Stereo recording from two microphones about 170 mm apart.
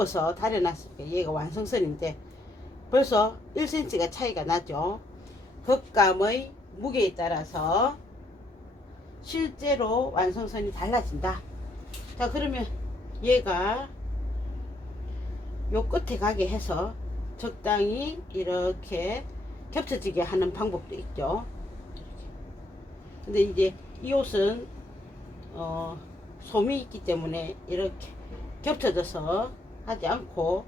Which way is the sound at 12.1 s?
5° left (ahead or behind).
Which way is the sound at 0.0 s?
15° left (ahead or behind).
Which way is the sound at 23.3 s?
10° left (ahead or behind).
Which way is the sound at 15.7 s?
10° left (ahead or behind).